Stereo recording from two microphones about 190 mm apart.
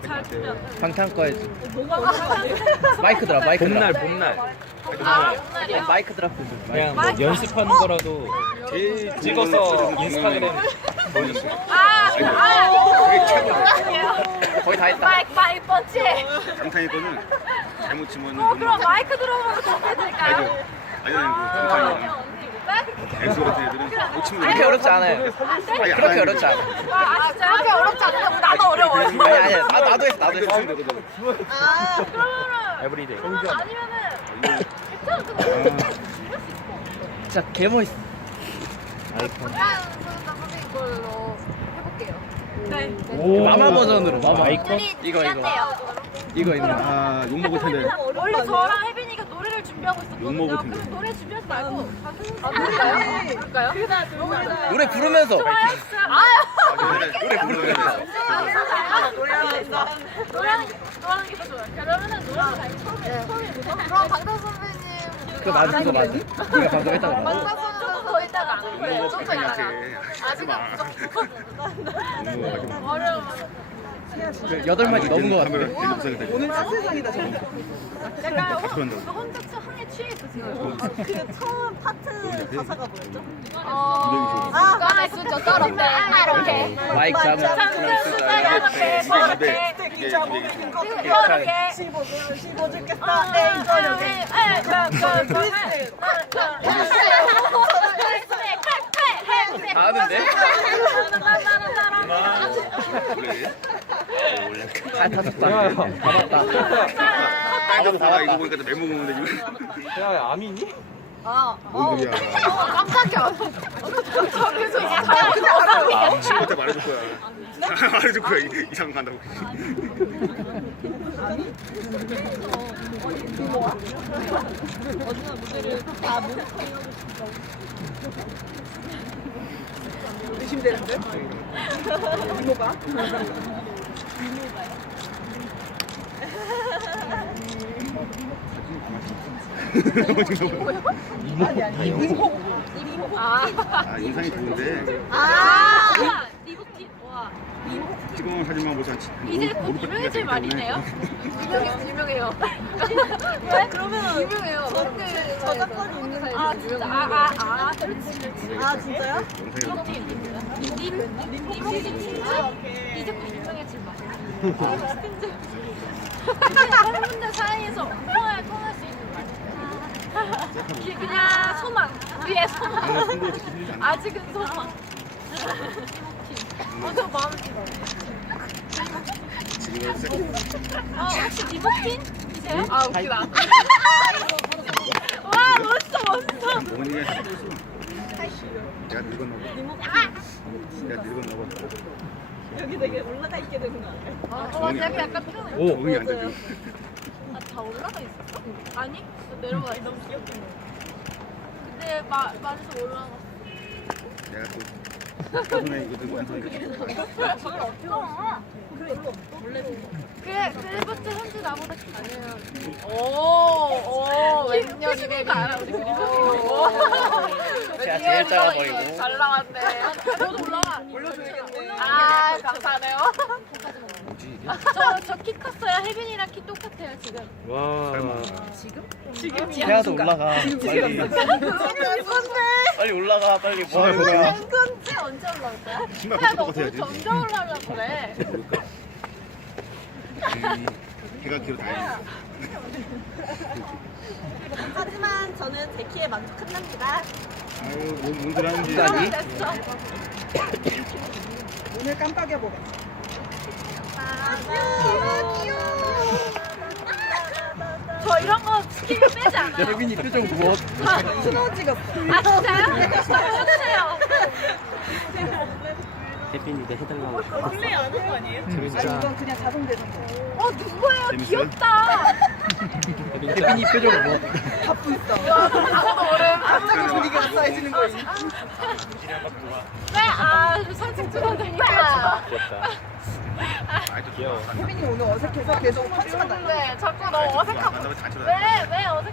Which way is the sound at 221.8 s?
15° left (ahead or behind).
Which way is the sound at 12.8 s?
50° left (ahead or behind).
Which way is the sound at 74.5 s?
55° right (ahead or behind).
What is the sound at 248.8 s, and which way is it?
Speech, 50° right (ahead or behind).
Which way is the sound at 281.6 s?
15° left (ahead or behind).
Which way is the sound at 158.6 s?
15° right (ahead or behind).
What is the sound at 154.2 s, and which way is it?
Speech, 15° left (ahead or behind).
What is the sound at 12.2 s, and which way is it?
Speech, 10° left (ahead or behind).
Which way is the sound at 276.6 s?
60° left (ahead or behind).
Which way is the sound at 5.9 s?
55° right (ahead or behind).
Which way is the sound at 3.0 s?
50° right (ahead or behind).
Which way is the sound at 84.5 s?
15° right (ahead or behind).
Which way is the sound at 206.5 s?
55° left (ahead or behind).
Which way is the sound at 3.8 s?
45° left (ahead or behind).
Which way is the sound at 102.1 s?
50° right (ahead or behind).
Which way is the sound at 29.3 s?
55° right (ahead or behind).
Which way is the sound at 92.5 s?
15° right (ahead or behind).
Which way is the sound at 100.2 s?
55° left (ahead or behind).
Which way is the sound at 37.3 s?
60° right (ahead or behind).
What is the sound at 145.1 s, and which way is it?
Speech, 10° right (ahead or behind).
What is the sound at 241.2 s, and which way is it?
Speech, 45° left (ahead or behind).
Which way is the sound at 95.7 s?
20° right (ahead or behind).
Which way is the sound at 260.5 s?
Centre (ahead or behind).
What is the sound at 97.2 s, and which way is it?
Speech, 55° left (ahead or behind).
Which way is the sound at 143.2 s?
15° left (ahead or behind).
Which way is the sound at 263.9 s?
55° right (ahead or behind).